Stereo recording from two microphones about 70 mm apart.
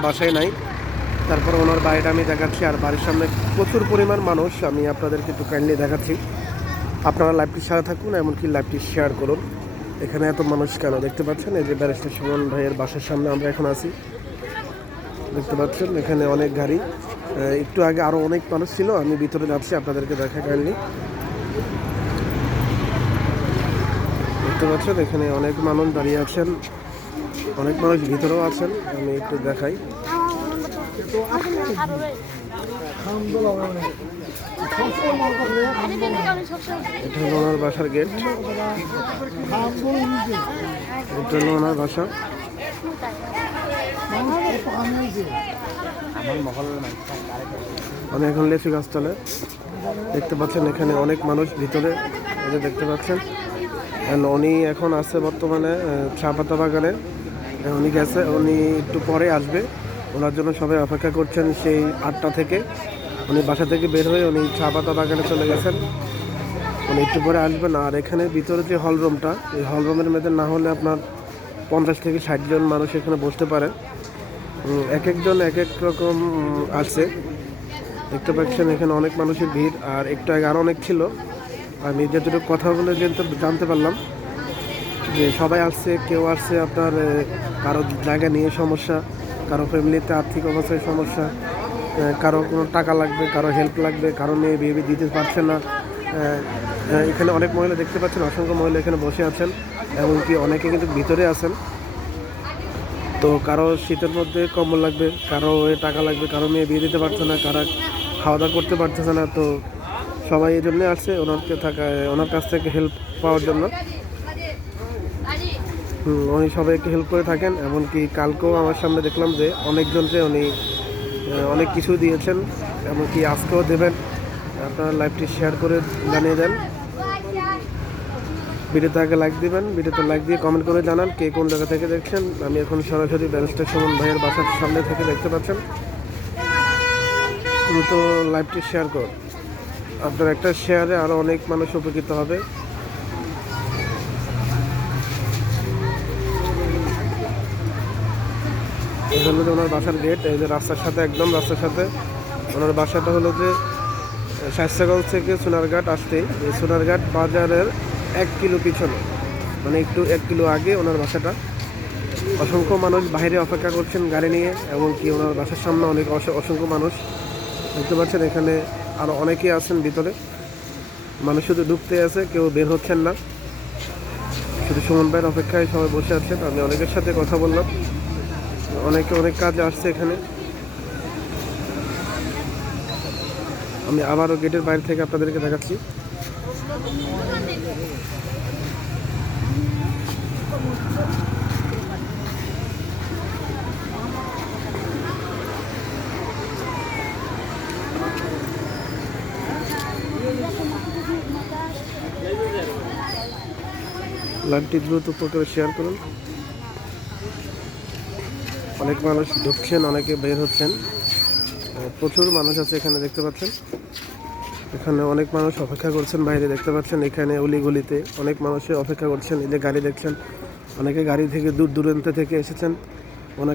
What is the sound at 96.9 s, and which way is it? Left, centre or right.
Speech, right.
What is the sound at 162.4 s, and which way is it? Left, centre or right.
Speech, right.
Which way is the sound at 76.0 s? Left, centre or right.
Right.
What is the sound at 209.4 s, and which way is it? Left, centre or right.
Speech, centre.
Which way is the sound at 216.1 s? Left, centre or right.
Right.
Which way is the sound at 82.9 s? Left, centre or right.
Right.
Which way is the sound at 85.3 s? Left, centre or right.
Right.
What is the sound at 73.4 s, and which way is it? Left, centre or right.
Speech, centre.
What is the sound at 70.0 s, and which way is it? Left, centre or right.
A man's voice, right.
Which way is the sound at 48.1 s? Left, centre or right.
Right.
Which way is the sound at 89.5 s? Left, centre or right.
Right.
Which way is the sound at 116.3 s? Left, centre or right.
Right.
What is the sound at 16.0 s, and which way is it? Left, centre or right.
Speech, right.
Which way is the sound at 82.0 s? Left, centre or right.
Right.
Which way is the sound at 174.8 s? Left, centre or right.
Right.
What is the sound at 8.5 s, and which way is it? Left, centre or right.
Speech, centre.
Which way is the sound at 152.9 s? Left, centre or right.
Centre.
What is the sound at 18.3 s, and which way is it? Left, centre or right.
Speech, right.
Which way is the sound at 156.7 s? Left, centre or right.
Centre.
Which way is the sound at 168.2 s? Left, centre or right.
Right.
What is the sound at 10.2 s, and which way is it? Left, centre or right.
Speech, right.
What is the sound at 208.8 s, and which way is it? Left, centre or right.
Speech, right.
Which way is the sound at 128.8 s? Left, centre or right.
Centre.